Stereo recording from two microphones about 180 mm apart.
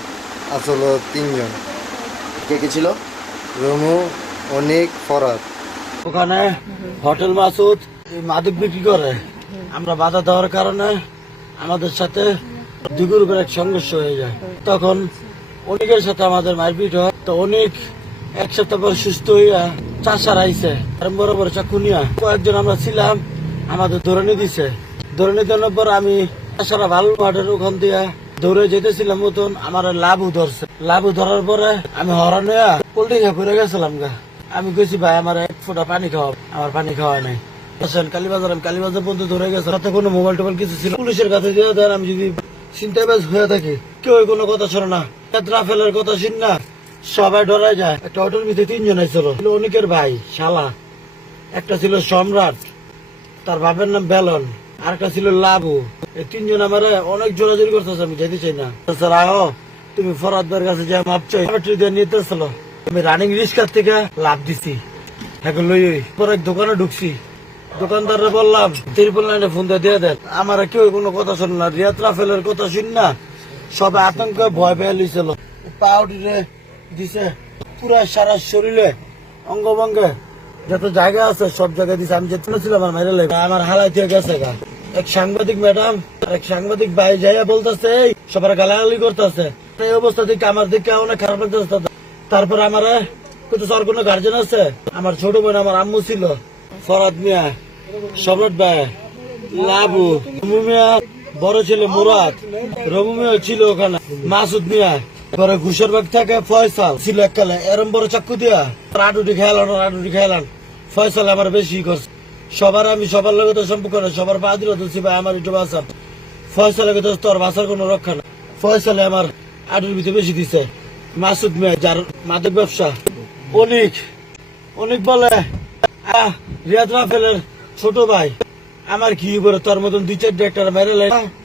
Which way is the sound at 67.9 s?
15° right (ahead or behind).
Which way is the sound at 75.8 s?
60° right (ahead or behind).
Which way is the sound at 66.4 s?
Centre (ahead or behind).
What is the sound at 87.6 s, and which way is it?
A man's voice, 10° right (ahead or behind).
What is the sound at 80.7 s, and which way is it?
Speech, 10° right (ahead or behind).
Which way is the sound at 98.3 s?
30° right (ahead or behind).